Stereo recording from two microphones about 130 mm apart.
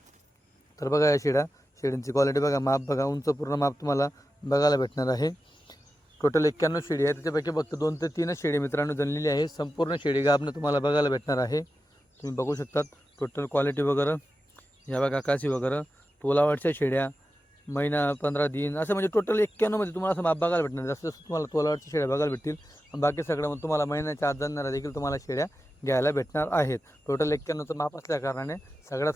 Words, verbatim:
तर बघा या शेळ्या, शेळींची क्वालिटी बघा, माप बघा, उंच पूर्ण माप तुम्हाला बघायला भेटणार आहे। टोटल एक्क्याण्णव शेळी आहे, त्याच्यापैकी फक्त दोन ते तीनच शेळी मित्रांनो जनलेली आहे। संपूर्ण शेळी गाभणं तुम्हाला बघायला भेटणार आहे। तुम्ही बघू शकतात टोटल क्वालिटी वगैरे, या बघा काशी वगैरे, तोलावरच्या शेळ्या, महिना पंधरा दिन असं म्हणजे टोटल एक्क्याण्णवमध्ये तुम्हाला असं माप बघायला भेटणार। जास्त जास्त तुम्हाला तोलावरच्या शेळ्या बघायला भेटतील, बाकी सगळं मग तुम्हाला महिन्याच्या आत जाणाऱ्या देखील तुम्हाला शेळ्या घ्यायला भेटणार आहेत। टोटल एक्क्याण्णवचं माप असल्या कारणाने सगळ्यात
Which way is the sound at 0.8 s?
25° left (ahead or behind).